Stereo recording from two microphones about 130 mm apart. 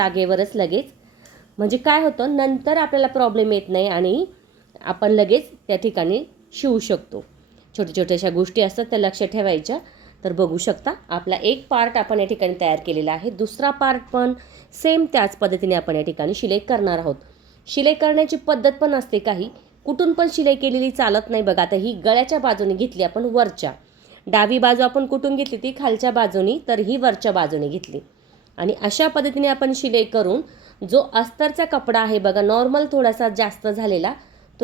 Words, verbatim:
जागेवरच लगेच, म्हणजे काय होतं नंतर आपल्याला प्रॉब्लेम येत नाही आणि आपण लगेच त्या ठिकाणी शिवू शकतो. छोट्या छोट्याशा गोष्टी असतात त्या लक्ष ठेवायच्या. तर बघू शकता आपला एक पार्ट आपण या ठिकाणी तयार केलेला आहे. दुसरा पार्ट पण सेम त्याच पद्धतीने आपण या ठिकाणी शिलाई करणार आहोत. शिलाई करण्याची पद्धत पण असते काही, कुठून पण शिलाई केलेली चालत नाही. बघा आता ही गळ्याच्या बाजूने घेतली आपण, वरच्या डावी बाजू आपण कुठून घेतली ती खालच्या बाजूनी, तर ही वरच्या बाजूने घेतली आणि अशा पद्धतीने आपण शिलाई करून जो अस्तरचा कपडा आहे बघा नॉर्मल थोडासा जास्त झालेला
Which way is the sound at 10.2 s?
25° right (ahead or behind).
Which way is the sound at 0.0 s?
30° right (ahead or behind).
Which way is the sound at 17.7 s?
30° right (ahead or behind).